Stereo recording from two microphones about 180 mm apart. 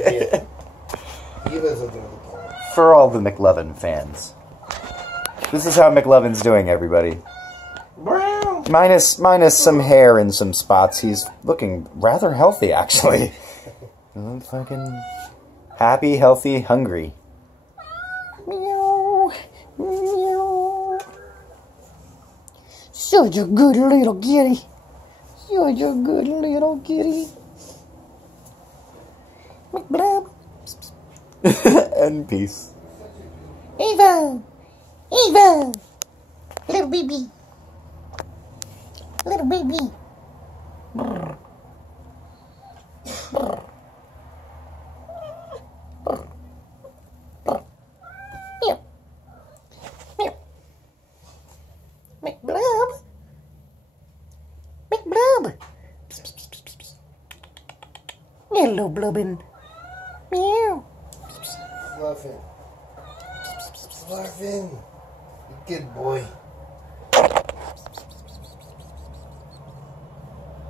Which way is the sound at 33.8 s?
5° left (ahead or behind).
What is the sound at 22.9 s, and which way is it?
A woman's voice, 20° left (ahead or behind).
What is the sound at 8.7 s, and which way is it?
Speech, 15° left (ahead or behind).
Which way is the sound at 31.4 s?
10° left (ahead or behind).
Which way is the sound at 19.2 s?
25° left (ahead or behind).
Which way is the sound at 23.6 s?
20° left (ahead or behind).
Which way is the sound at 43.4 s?
25° left (ahead or behind).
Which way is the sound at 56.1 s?
5° left (ahead or behind).